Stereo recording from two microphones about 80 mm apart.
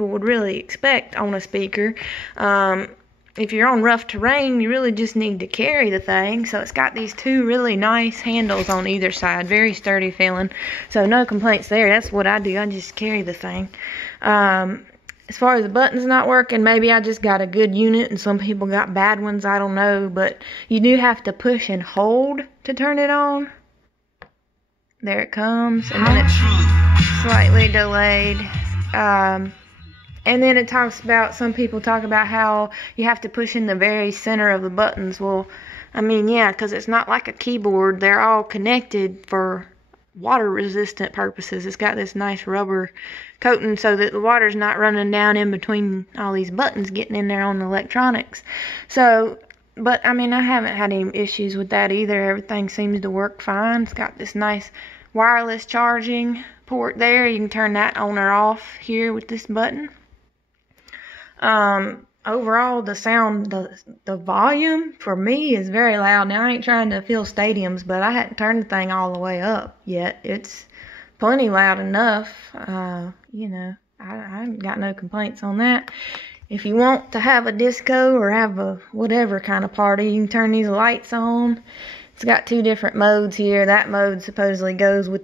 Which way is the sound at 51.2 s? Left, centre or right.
Right.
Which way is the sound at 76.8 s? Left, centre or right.
Right.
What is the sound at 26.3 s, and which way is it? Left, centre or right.
Music, centre.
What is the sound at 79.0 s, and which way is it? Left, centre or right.
Speech, right.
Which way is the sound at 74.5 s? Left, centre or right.
Right.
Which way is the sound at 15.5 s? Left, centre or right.
Right.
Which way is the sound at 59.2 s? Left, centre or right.
Right.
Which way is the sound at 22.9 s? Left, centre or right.
Right.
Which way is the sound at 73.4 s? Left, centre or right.
Right.